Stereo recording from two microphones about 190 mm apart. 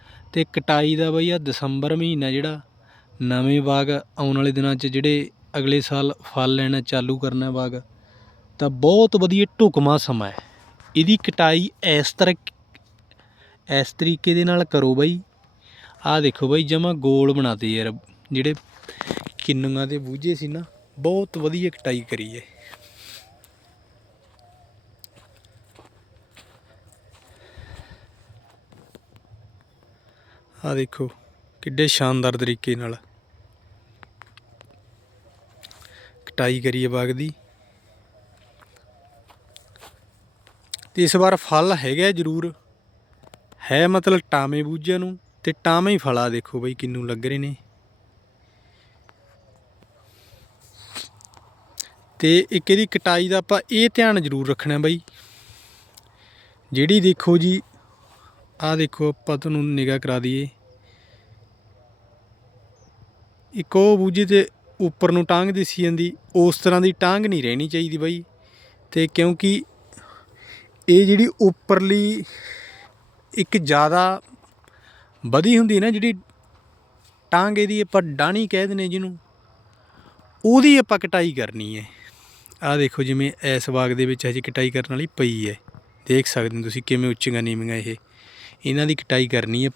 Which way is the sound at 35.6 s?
Centre (ahead or behind).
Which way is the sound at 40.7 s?
10° right (ahead or behind).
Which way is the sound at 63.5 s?
5° right (ahead or behind).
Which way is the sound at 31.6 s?
Centre (ahead or behind).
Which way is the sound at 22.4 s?
Centre (ahead or behind).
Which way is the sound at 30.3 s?
Centre (ahead or behind).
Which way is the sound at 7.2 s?
20° left (ahead or behind).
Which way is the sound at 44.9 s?
5° right (ahead or behind).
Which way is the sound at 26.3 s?
Centre (ahead or behind).